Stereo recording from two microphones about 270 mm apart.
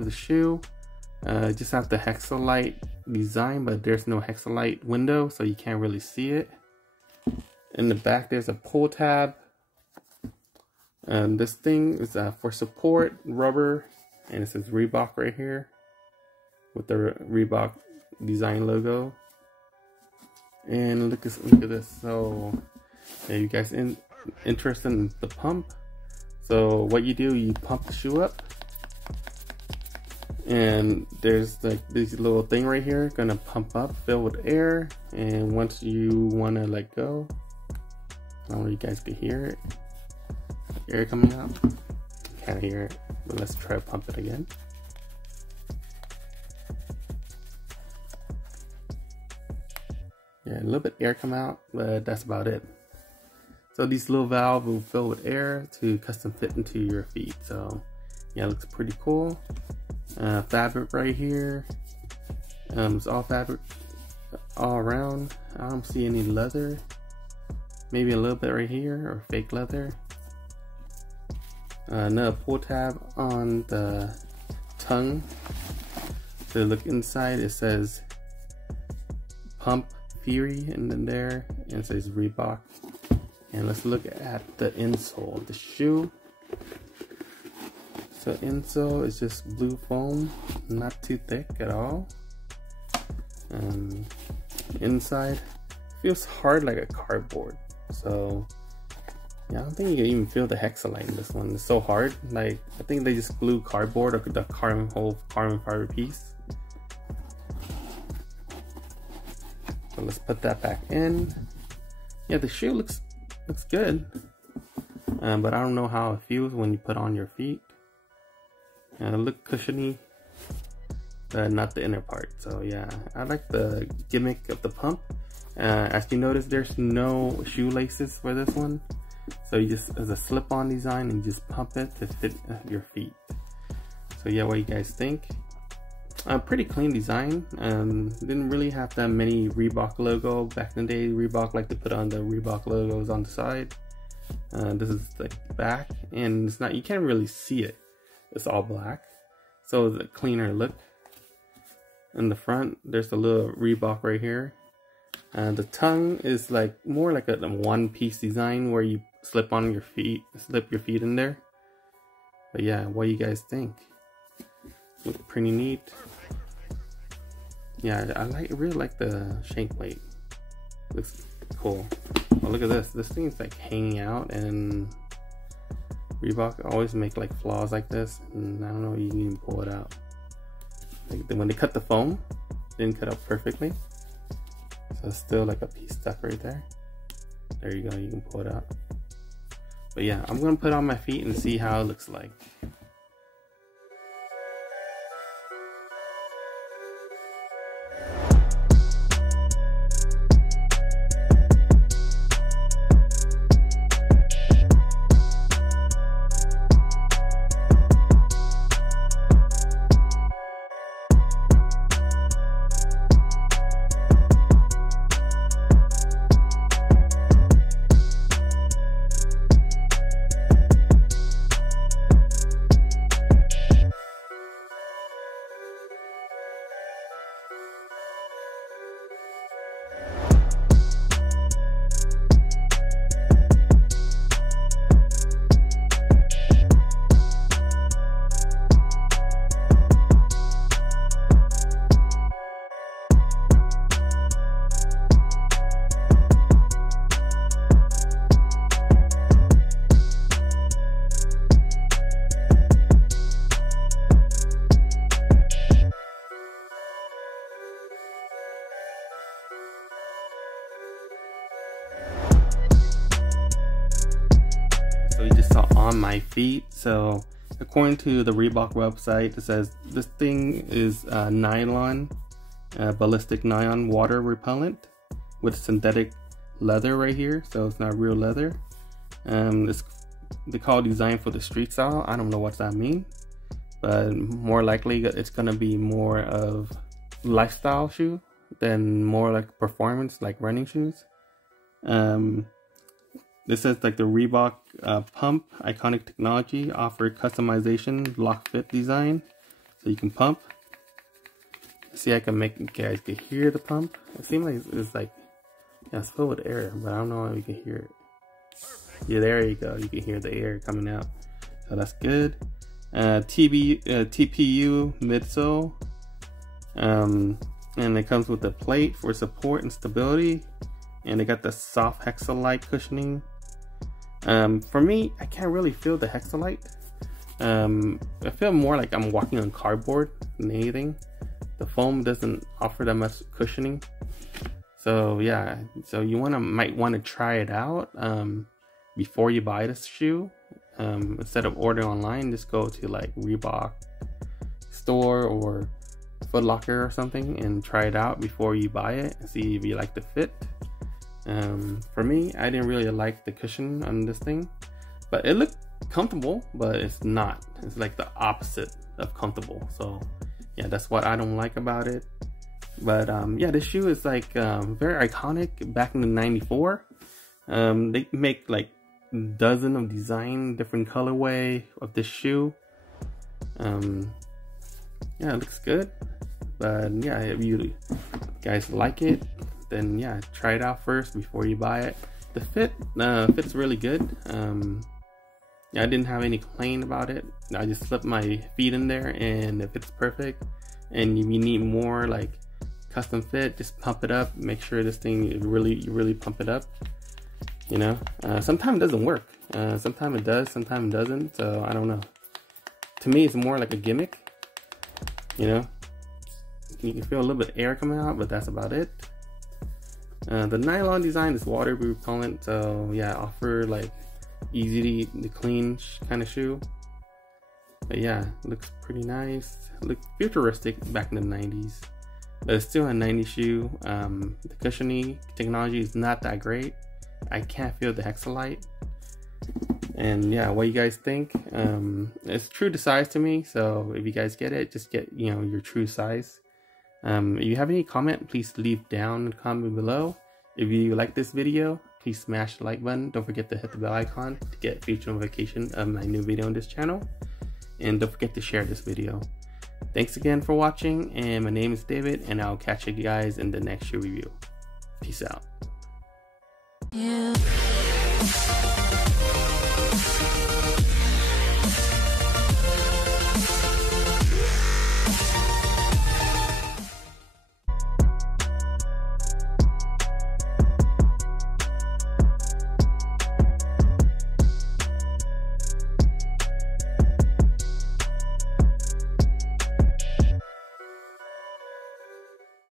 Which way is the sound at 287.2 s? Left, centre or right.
Centre.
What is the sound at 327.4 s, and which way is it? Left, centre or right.
Speech, centre.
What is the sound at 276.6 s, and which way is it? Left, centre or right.
Speech, right.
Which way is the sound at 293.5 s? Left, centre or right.
Centre.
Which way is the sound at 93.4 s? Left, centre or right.
Centre.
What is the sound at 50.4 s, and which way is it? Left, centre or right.
Speech, centre.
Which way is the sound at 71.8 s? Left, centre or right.
Centre.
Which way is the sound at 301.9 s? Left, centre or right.
Centre.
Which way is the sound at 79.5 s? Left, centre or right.
Centre.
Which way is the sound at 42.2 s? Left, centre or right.
Centre.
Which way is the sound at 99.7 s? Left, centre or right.
Centre.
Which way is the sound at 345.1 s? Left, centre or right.
Centre.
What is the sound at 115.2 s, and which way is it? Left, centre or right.
Speech, centre.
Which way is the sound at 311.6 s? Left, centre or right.
Centre.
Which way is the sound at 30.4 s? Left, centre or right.
Centre.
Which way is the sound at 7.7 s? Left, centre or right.
Centre.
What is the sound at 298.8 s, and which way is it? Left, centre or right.
Speech, centre.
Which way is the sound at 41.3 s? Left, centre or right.
Centre.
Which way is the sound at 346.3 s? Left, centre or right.
Centre.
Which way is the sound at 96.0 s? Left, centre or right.
Centre.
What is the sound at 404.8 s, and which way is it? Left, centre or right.
Typing, centre.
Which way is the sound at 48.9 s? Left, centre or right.
Centre.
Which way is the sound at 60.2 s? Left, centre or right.
Centre.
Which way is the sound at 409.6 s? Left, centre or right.
Centre.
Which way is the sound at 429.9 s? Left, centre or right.
Centre.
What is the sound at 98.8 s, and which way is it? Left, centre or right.
Music, centre.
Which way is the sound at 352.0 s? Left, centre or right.
Centre.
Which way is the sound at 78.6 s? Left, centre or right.
Centre.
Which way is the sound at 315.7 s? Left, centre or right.
Centre.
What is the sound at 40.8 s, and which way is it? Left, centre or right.
Speech, centre.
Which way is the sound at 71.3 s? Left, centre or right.
Centre.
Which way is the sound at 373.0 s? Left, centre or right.
Centre.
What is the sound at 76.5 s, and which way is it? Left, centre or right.
Speech, centre.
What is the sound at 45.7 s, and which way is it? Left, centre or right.
Music, centre.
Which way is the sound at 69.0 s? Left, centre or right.
Centre.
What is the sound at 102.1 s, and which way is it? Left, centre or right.
Speech, centre.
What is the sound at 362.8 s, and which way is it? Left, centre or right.
Speech, centre.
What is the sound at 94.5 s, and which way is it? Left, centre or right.
Speech, centre.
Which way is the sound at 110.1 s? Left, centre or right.
Centre.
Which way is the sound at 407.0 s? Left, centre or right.
Centre.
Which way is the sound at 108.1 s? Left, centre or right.
Centre.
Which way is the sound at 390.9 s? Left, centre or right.
Centre.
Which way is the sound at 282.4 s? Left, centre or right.
Right.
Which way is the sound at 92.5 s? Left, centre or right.
Centre.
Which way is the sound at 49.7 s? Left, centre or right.
Centre.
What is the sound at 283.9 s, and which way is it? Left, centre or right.
Speech, centre.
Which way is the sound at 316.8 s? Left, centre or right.
Centre.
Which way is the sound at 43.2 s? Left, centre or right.
Centre.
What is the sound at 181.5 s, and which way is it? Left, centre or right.
Speech, centre.